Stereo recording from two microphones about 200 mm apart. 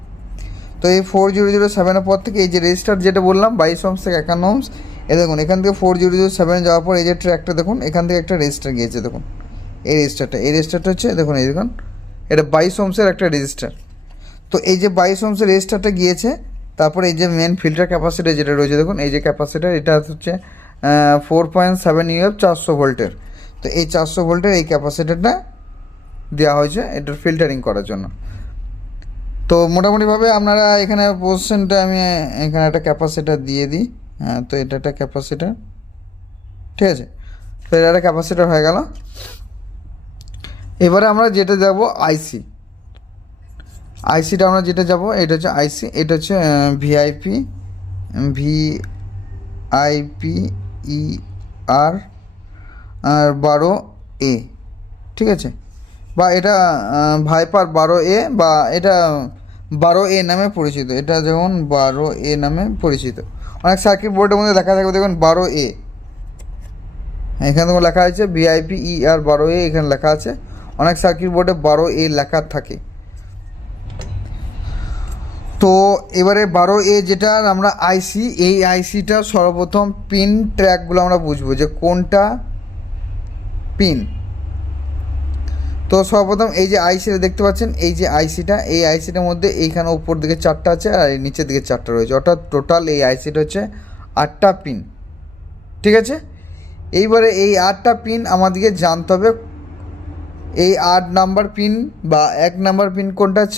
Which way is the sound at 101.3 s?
30° left (ahead or behind).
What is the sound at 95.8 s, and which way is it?
Speech, 5° left (ahead or behind).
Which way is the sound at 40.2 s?
20° left (ahead or behind).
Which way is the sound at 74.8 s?
15° left (ahead or behind).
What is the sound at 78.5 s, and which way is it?
Speech, 35° left (ahead or behind).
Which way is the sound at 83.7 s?
15° left (ahead or behind).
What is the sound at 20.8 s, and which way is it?
A man's voice, 10° left (ahead or behind).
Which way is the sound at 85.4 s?
15° left (ahead or behind).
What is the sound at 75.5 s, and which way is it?
Speech, 15° left (ahead or behind).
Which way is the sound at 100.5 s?
15° left (ahead or behind).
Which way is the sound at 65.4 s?
20° left (ahead or behind).